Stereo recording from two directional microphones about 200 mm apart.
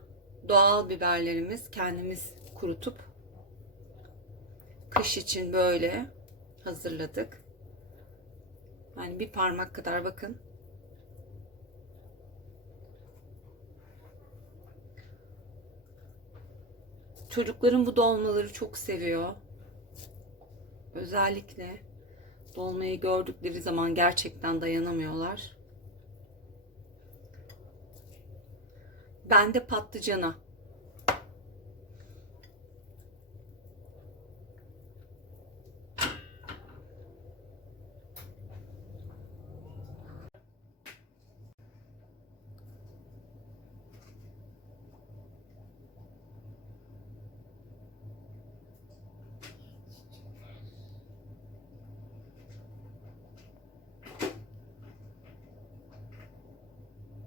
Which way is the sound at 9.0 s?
40° right (ahead or behind).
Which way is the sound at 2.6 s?
30° right (ahead or behind).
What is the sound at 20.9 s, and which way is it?
A woman's voice, 45° right (ahead or behind).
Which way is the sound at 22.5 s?
30° right (ahead or behind).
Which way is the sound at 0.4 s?
45° right (ahead or behind).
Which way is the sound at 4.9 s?
45° right (ahead or behind).